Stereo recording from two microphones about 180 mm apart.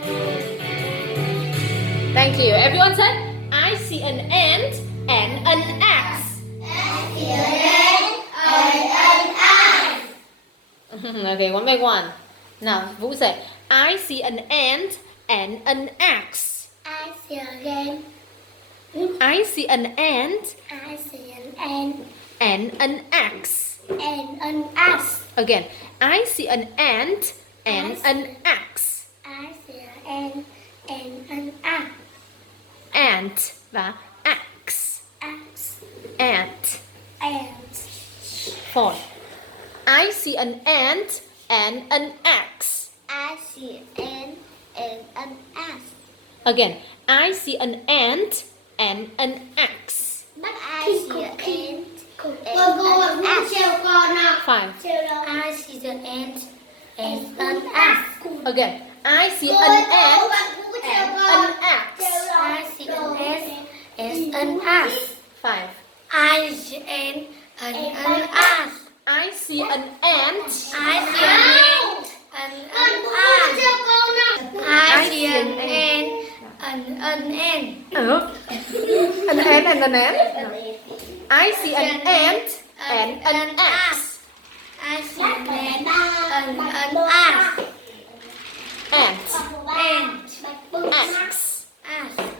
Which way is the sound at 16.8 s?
Centre (ahead or behind).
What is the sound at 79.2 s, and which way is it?
A woman's voice, 20° left (ahead or behind).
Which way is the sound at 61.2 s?
20° left (ahead or behind).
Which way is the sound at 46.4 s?
30° left (ahead or behind).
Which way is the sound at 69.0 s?
20° left (ahead or behind).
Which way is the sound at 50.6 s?
Centre (ahead or behind).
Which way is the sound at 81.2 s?
20° left (ahead or behind).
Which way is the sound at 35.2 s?
Centre (ahead or behind).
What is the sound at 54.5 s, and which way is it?
A woman's voice, 30° left (ahead or behind).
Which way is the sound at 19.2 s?
45° left (ahead or behind).